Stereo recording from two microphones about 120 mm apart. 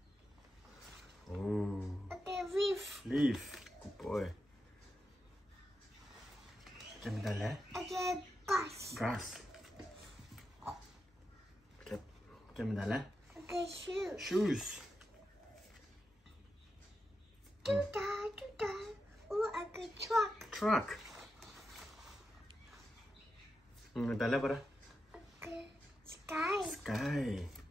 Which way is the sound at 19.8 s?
Centre (ahead or behind).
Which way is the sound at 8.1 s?
25° right (ahead or behind).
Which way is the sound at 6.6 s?
Centre (ahead or behind).